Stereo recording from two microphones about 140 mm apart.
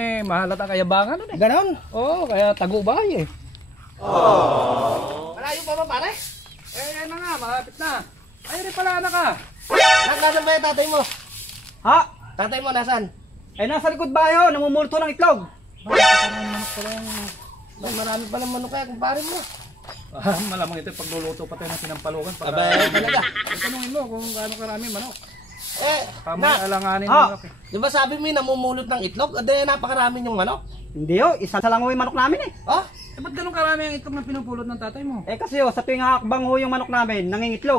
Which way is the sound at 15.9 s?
Centre (ahead or behind).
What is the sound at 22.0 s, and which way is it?
Speech, 30° right (ahead or behind).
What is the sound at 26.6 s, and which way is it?
Speech, 20° right (ahead or behind).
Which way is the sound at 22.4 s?
40° right (ahead or behind).